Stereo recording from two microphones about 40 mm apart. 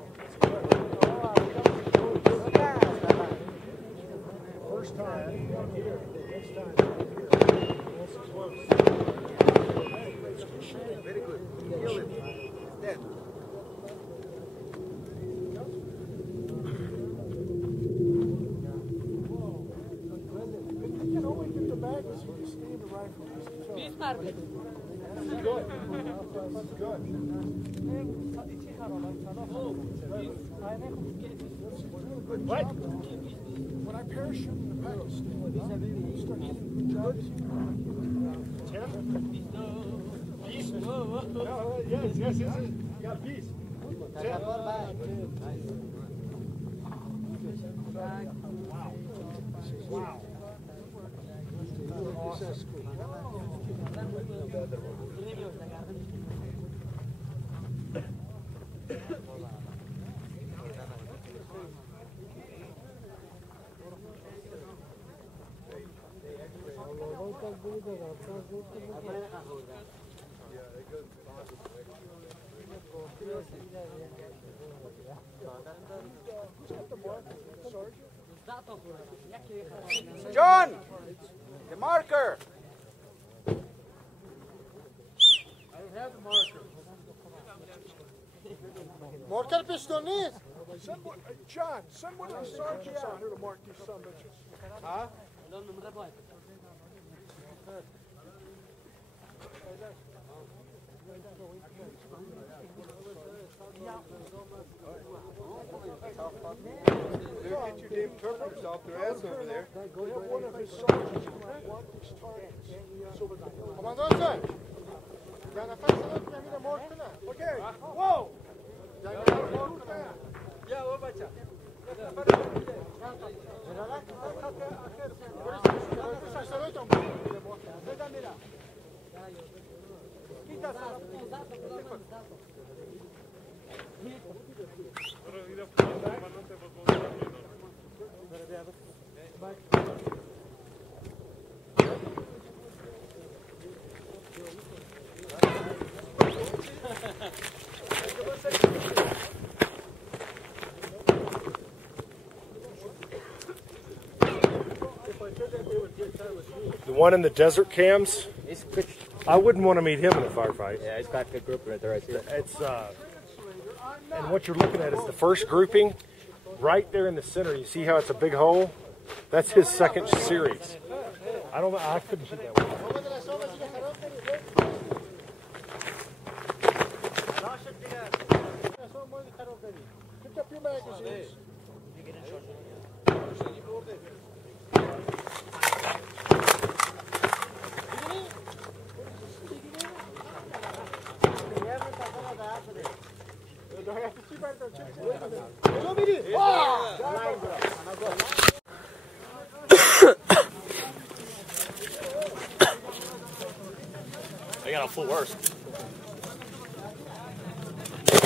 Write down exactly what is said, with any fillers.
What? When I parachute in the Pakistan, you start getting jobs. Peace? No, yes, yes, yes. Yeah, peace. Wow. Wow. Awesome. John, the marker. I don't have the marker. Marker pistones. Someone, uh, John, send one of the sergeants out here to mark these son bitches. Huh? Get your damn interpreters off their ass over there. We have one of his sergeants mark these targets. Commander, okay. Whoa! Yeah, what about you? The one in the desert cams, he's good. I wouldn't want to meet him in a firefight. Yeah, he's got a good group right there. I see. It's uh, and what you're looking at is the first grouping, right there in the center. You see how it's a big hole? That's his second series. I don't know. I couldn't shoot that one. Pick up your magazines. I got a full worst.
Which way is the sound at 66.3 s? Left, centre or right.
Centre.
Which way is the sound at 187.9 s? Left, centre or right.
Centre.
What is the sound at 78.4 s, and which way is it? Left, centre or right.
Speech, centre.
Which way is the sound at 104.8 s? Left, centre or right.
Centre.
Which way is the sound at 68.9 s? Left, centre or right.
Centre.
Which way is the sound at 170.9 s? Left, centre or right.
Centre.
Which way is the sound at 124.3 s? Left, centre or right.
Centre.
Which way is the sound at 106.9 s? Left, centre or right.
Centre.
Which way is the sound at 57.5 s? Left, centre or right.
Left.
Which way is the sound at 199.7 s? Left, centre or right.
Right.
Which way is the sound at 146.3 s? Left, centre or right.
Centre.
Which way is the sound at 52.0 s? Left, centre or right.
Centre.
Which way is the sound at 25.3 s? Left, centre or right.
Centre.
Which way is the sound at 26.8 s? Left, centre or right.
Centre.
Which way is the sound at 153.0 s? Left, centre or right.
Centre.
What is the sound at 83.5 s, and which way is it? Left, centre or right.
Walk, left.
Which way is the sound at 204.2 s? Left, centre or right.
Centre.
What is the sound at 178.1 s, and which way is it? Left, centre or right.
Fireworks, centre.